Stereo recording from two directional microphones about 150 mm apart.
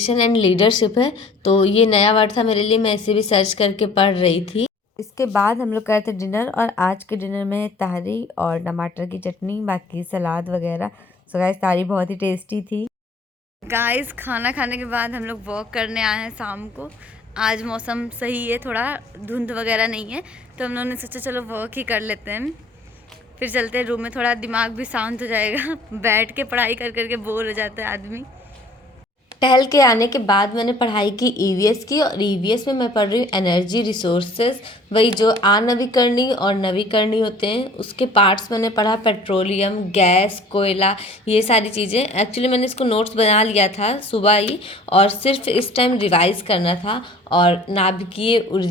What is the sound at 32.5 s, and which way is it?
A woman's voice, 30° left (ahead or behind).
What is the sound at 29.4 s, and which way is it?
A woman's voice, 30° left (ahead or behind).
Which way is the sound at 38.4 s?
25° left (ahead or behind).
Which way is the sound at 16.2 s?
10° right (ahead or behind).